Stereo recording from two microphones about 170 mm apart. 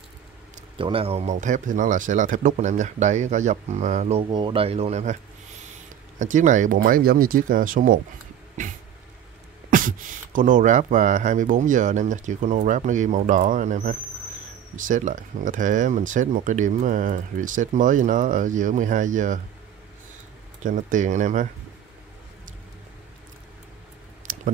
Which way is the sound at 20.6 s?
50° right (ahead or behind).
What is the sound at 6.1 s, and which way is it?
Speech, 50° right (ahead or behind).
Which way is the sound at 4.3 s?
30° right (ahead or behind).